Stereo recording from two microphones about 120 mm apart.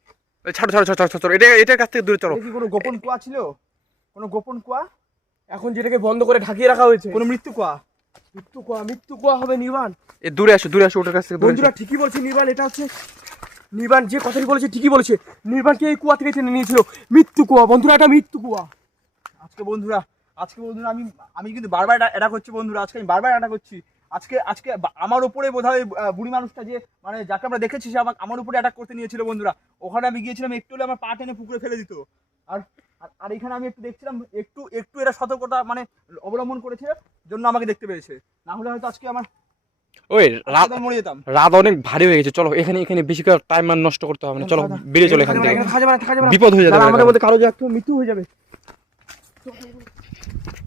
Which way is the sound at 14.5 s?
45° right (ahead or behind).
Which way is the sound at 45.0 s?
70° right (ahead or behind).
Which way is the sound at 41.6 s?
45° right (ahead or behind).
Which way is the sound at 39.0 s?
55° right (ahead or behind).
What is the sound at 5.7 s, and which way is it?
A man's voice, 65° right (ahead or behind).